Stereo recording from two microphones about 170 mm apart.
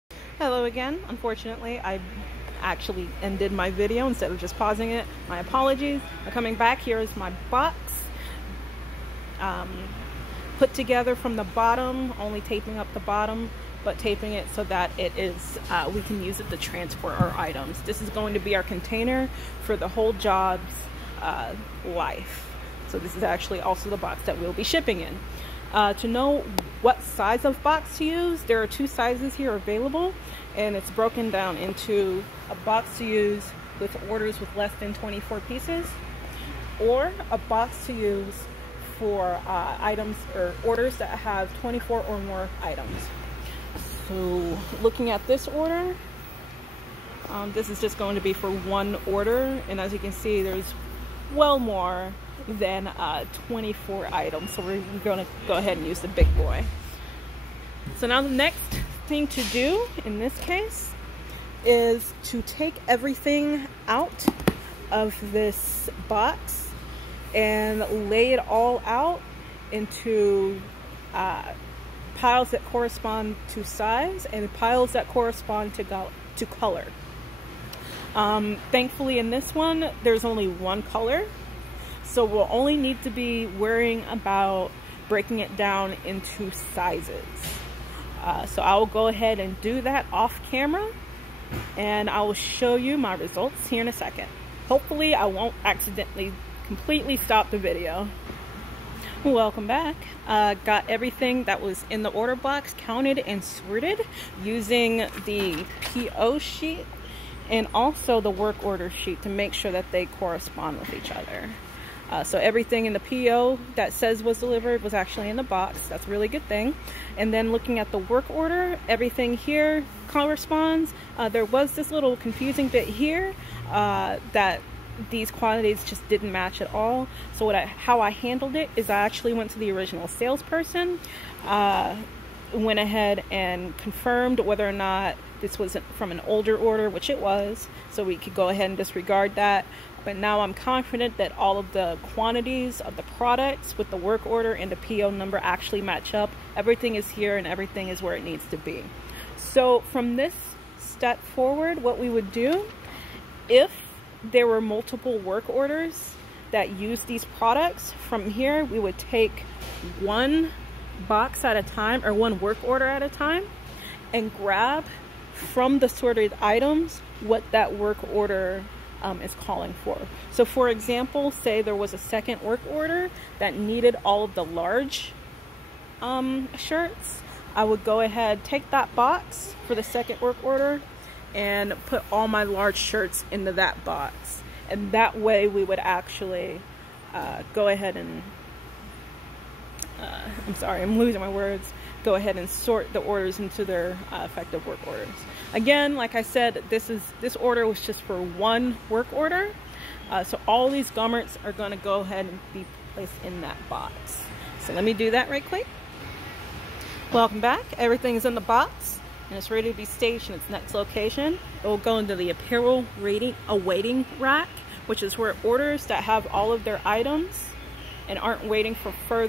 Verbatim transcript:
Hello again. Unfortunately, I actually ended my video instead of just pausing it. My apologies. I'm coming back. Here is my box. Um, put together from the bottom, only taping up the bottom, but taping it so that it is, uh, we can use it to transport our items. This is going to be our container for the whole job's uh, life. So this is actually also the box that we'll be shipping in. Uh, to know what size of box to use, there are two sizes here available, and it's broken down into a box to use with orders with less than twenty-four pieces, or a box to use for uh, items or orders that have twenty-four or more items. So looking at this order, um, this is just going to be for one order, and as you can see, there's well more than uh, twenty-four items, so we're going to go ahead and use the big boy. So now the next thing to do in this case is to take everything out of this box and lay it all out into uh, piles that correspond to size and piles that correspond to, go to color. Um, thankfully in this one there's only one color, so we'll only need to be worrying about breaking it down into sizes. Uh, so I will go ahead and do that off camera, and I will show you my results here in a second. Hopefully I won't accidentally completely stop the video. Welcome back. Uh, got everything that was in the order box counted and sorted using the P O sheet and also the work order sheet to make sure that they correspond with each other. Uh, so everything in the P O that says was delivered was actually in the box. That's a really good thing. And then looking at the work order, everything here corresponds. Uh, there was this little confusing bit here uh, that these quantities just didn't match at all. So what I, how I handled it is I actually went to the original salesperson, uh, went ahead and confirmed whether or not this was from an older order, which it was, so we could go ahead and disregard that. But now I'm confident that all of the quantities of the products with the work order and the P O number actually match up. Everything is here and everything is where it needs to be. So from this step forward, what we would do, if there were multiple work orders that use these products, from here we would take one box at a time or one work order at a time and grab from the sorted items what that work order um, is calling for. So for example, say there was a second work order that needed all of the large um, shirts, I would go ahead, take that box for the second work order and put all my large shirts into that box, and that way we would actually uh, go ahead and uh, I'm sorry, I'm losing my words go ahead and sort the orders into their uh, effective work orders. Again, like I said, this is this order was just for one work order, uh, so all these garments are going to go ahead and be placed in that box. So let me do that right quick. Welcome back. Everything is in the box and it's ready to be staged in its next location. It will go into the apparel rating awaiting rack, which is where orders that have all of their items and aren't waiting for further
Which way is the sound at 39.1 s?
15° left (ahead or behind).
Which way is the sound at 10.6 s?
Centre (ahead or behind).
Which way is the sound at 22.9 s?
5° right (ahead or behind).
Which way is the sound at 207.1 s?
5° right (ahead or behind).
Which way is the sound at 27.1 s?
5° left (ahead or behind).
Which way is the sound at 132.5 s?
5° right (ahead or behind).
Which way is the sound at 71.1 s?
10° right (ahead or behind).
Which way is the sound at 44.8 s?
20° right (ahead or behind).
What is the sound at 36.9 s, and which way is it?
Speech, 15° left (ahead or behind).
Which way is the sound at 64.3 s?
Centre (ahead or behind).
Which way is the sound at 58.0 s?
5° right (ahead or behind).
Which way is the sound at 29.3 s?
10° right (ahead or behind).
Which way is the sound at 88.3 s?
5° right (ahead or behind).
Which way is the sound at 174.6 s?
Centre (ahead or behind).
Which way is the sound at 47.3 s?
Centre (ahead or behind).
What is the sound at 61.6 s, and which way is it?
Speech, 20° right (ahead or behind).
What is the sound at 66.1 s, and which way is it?
Speech, 15° right (ahead or behind).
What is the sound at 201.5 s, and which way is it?
Speech, centre (ahead or behind).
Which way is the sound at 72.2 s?
10° right (ahead or behind).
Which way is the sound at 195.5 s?
5° right (ahead or behind).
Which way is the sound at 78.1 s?
15° right (ahead or behind).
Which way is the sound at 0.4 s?
Centre (ahead or behind).